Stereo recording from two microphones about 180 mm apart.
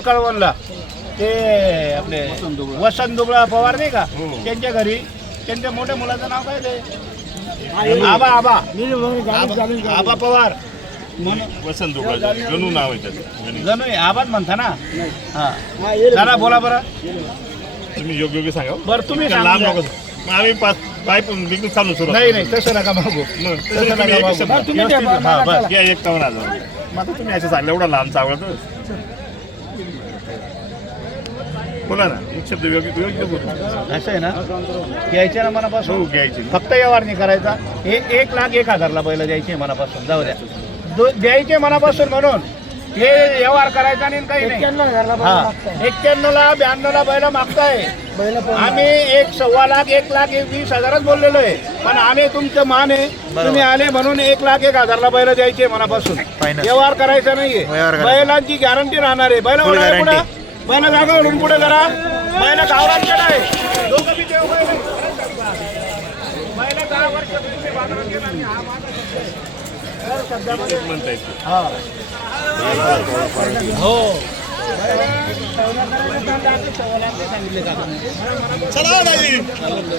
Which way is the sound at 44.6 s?
40° right (ahead or behind).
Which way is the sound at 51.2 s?
35° left (ahead or behind).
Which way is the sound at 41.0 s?
Centre (ahead or behind).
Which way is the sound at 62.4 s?
20° left (ahead or behind).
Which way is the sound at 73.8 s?
35° right (ahead or behind).